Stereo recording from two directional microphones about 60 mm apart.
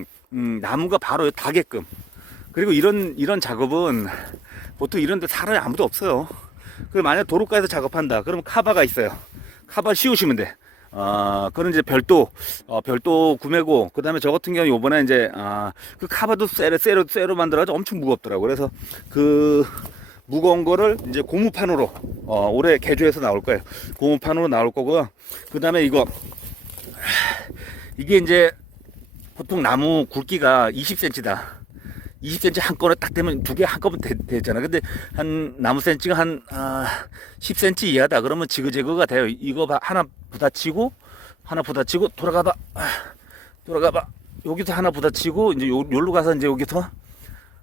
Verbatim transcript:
음, 나무가 바로 닿게끔. 그리고 이런 이런 작업은 보통 이런 데 사람이 아무도 없어요. 그리고 만약 도로가에서 작업한다 그러면 카바가 있어요. 카바 씌우시면 돼. 어, 그런 이제 별도, 어, 별도 구매고, 그 다음에 저 같은 경우는 요번에 이제, 아, 그 카바도 쇠로, 쇠로, 쇠로 만들어가지고 엄청 무겁더라고요. 그래서 그, 무거운 거를 이제 고무판으로, 어, 올해 개조해서 나올 거예요. 고무판으로 나올 거고요. 그 다음에 이거, 이게 이제, 보통 나무 굵기가 이십 센티미터다. 이십 센티미터 한 건에 딱 되면 두 개 한꺼번에 되, 되잖아. 근데 한 나무 센치가 한 아, 십 센티미터 이하다. 그러면 지그재그가 돼요. 이거 봐, 하나 부딪히고 하나 부딪히고 돌아가봐. 아, 돌아가봐. 여기서 하나 부딪히고 이제 요, 요로 가서 이제 여기서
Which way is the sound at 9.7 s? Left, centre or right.
Left.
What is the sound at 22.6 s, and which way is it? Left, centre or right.
Speech, left.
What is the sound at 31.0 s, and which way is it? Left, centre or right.
Speech, left.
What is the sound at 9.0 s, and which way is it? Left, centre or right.
Speech, left.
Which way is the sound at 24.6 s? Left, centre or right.
Left.